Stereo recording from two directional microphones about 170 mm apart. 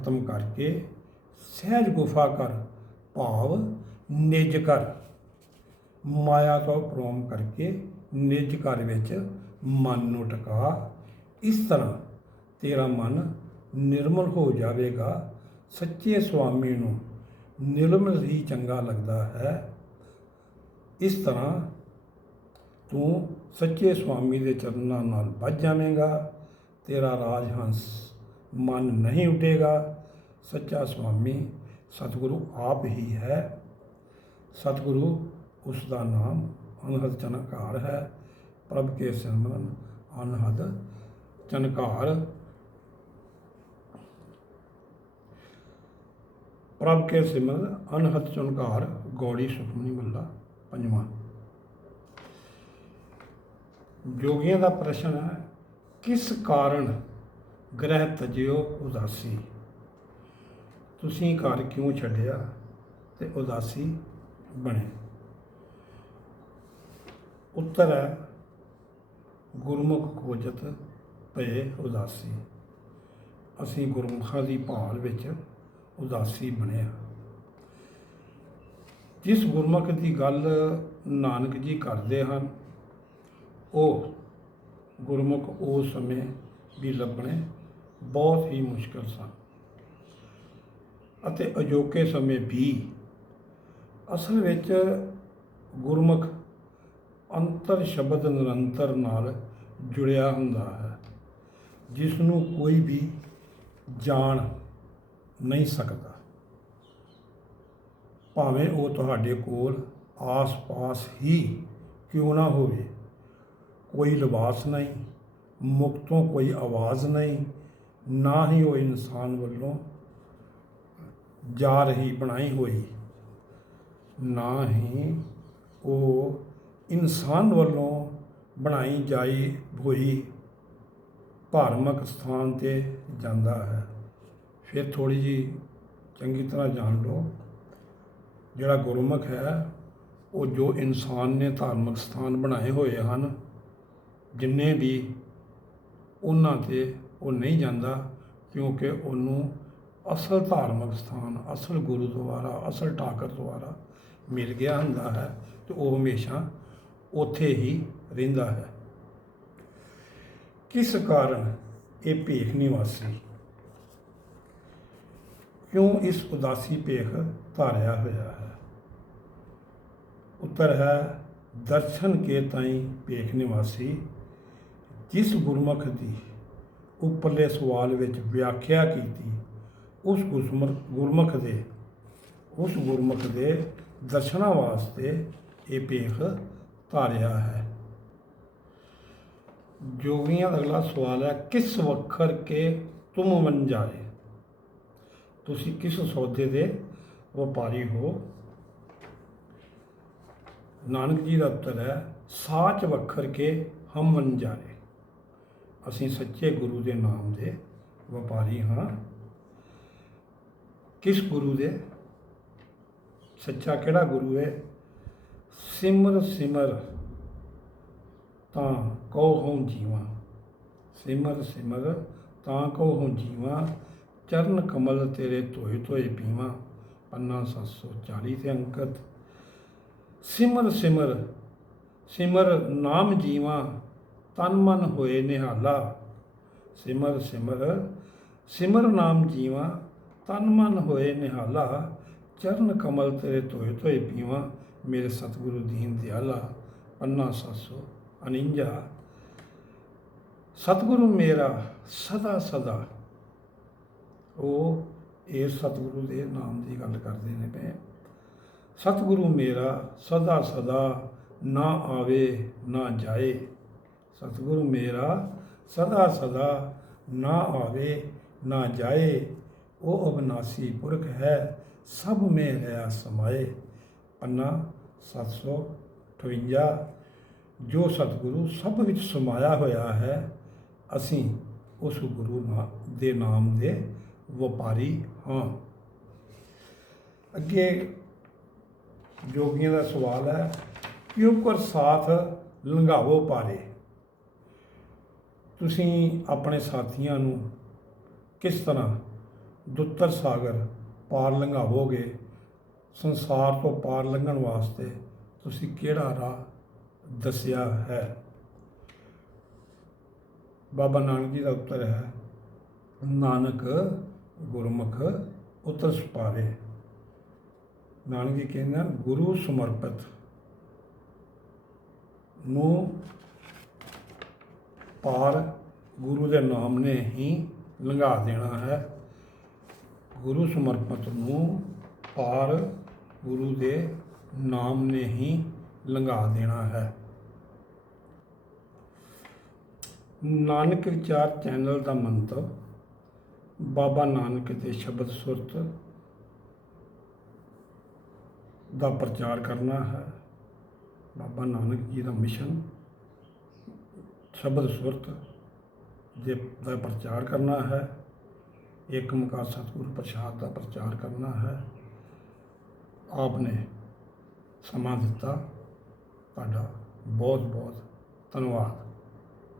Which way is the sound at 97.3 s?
10° right (ahead or behind).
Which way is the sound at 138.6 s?
15° right (ahead or behind).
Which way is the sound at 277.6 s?
15° right (ahead or behind).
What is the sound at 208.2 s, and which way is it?
Speech, 10° right (ahead or behind).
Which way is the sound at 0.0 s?
15° right (ahead or behind).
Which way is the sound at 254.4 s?
5° right (ahead or behind).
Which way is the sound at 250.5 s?
5° right (ahead or behind).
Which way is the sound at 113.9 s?
15° right (ahead or behind).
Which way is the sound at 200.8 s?
10° right (ahead or behind).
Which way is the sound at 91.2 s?
5° right (ahead or behind).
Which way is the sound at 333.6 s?
5° right (ahead or behind).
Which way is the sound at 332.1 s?
5° right (ahead or behind).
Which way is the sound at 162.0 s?
15° right (ahead or behind).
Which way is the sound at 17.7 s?
15° right (ahead or behind).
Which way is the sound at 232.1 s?
5° right (ahead or behind).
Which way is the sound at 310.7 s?
10° right (ahead or behind).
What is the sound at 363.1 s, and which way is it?
A man's voice, 5° right (ahead or behind).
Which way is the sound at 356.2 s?
10° right (ahead or behind).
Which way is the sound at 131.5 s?
15° right (ahead or behind).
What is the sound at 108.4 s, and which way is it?
A man's voice, 15° right (ahead or behind).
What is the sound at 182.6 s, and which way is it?
A man's voice, 15° right (ahead or behind).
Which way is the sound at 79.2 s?
10° right (ahead or behind).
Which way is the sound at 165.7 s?
20° right (ahead or behind).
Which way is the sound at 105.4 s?
20° right (ahead or behind).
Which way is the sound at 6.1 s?
20° right (ahead or behind).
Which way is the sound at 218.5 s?
10° right (ahead or behind).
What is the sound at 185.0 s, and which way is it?
A man's voice, 15° right (ahead or behind).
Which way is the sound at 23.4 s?
15° right (ahead or behind).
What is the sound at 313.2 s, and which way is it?
A man's voice, 15° right (ahead or behind).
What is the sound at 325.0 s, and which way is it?
A man's voice, 15° right (ahead or behind).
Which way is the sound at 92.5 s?
5° right (ahead or behind).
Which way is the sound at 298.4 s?
15° right (ahead or behind).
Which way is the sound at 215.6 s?
10° right (ahead or behind).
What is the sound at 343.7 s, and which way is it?
A man's voice, 5° right (ahead or behind).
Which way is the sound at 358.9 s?
10° right (ahead or behind).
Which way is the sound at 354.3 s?
10° right (ahead or behind).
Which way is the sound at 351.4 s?
10° right (ahead or behind).